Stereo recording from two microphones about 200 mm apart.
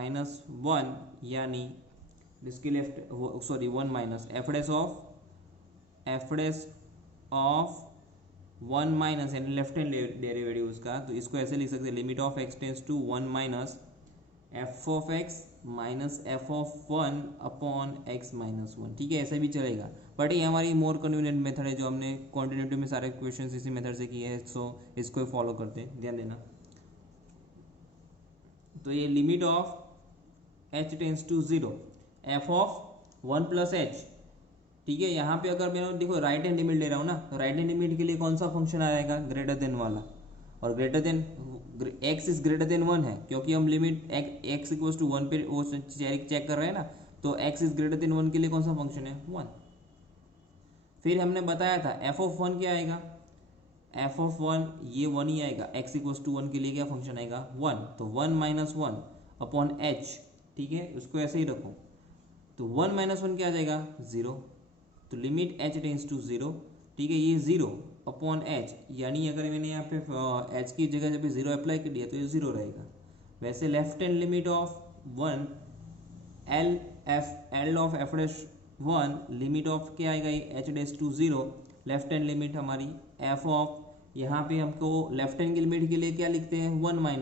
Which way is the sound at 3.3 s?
30° right (ahead or behind).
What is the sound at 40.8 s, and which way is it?
Speech, 20° right (ahead or behind).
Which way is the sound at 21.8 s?
30° right (ahead or behind).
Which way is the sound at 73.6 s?
30° right (ahead or behind).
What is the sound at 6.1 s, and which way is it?
A man's voice, 30° right (ahead or behind).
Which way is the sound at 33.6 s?
30° right (ahead or behind).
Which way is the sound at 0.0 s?
30° right (ahead or behind).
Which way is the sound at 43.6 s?
25° right (ahead or behind).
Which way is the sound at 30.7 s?
30° right (ahead or behind).